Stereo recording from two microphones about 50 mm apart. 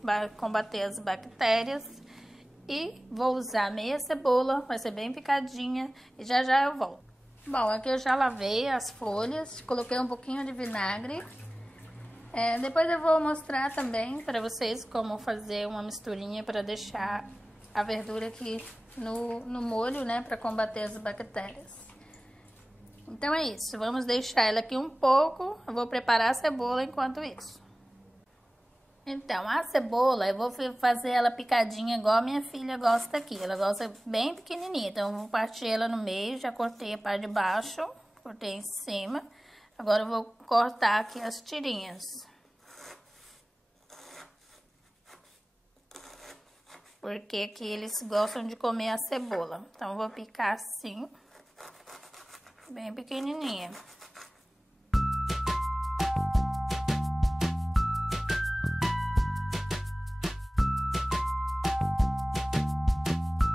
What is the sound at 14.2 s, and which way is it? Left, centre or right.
A woman's voice, centre.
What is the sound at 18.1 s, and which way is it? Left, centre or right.
A woman's voice, centre.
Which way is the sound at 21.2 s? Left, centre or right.
Left.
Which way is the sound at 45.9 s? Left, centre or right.
Centre.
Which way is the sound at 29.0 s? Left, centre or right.
Centre.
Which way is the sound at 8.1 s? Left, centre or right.
Centre.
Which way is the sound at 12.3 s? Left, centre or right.
Left.